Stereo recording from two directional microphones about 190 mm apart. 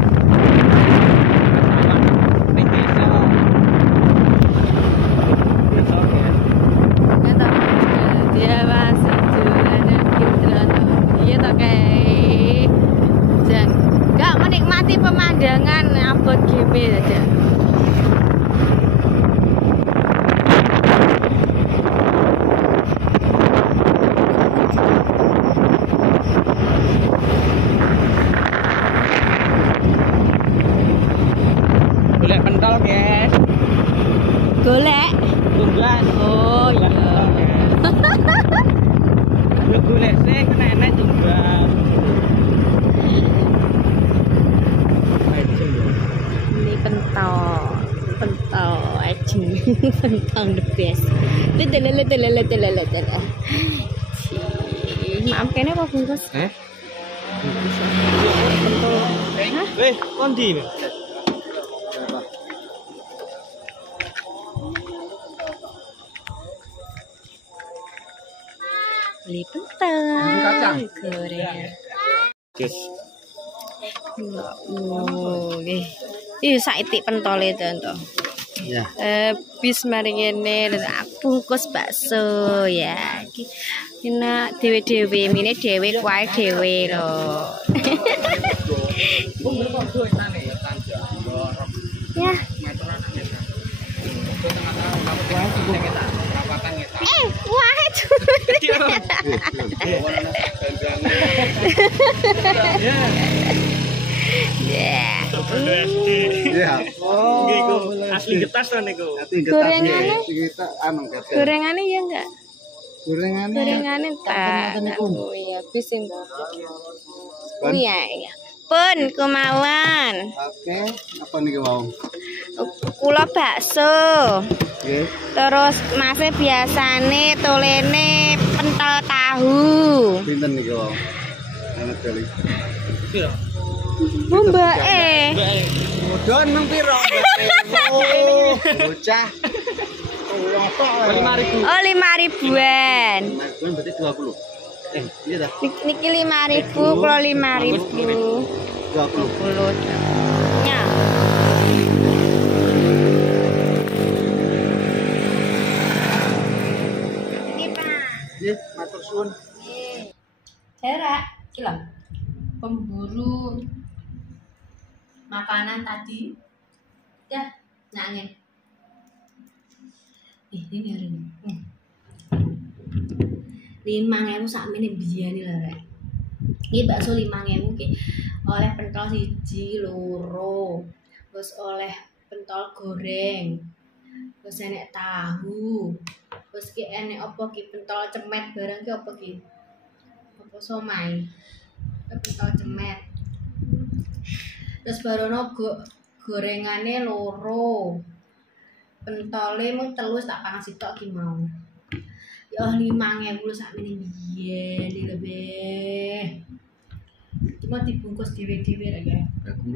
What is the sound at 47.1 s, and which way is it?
Speech, 10° right (ahead or behind).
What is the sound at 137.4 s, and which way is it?
Music, 5° right (ahead or behind).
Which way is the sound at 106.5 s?
60° right (ahead or behind).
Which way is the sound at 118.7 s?
Centre (ahead or behind).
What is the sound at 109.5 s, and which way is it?
Speech, 20° right (ahead or behind).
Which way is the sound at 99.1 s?
10° right (ahead or behind).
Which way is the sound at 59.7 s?
45° right (ahead or behind).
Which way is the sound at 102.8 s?
50° right (ahead or behind).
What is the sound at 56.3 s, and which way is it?
A woman's voice, 55° right (ahead or behind).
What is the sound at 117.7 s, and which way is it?
Speech, 15° right (ahead or behind).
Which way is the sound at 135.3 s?
35° right (ahead or behind).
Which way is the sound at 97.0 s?
20° right (ahead or behind).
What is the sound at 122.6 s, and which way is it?
Speech, 10° right (ahead or behind).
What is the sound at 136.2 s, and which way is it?
Speech, 55° right (ahead or behind).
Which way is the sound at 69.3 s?
5° left (ahead or behind).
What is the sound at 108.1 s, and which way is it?
A man's voice, 50° right (ahead or behind).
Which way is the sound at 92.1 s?
10° right (ahead or behind).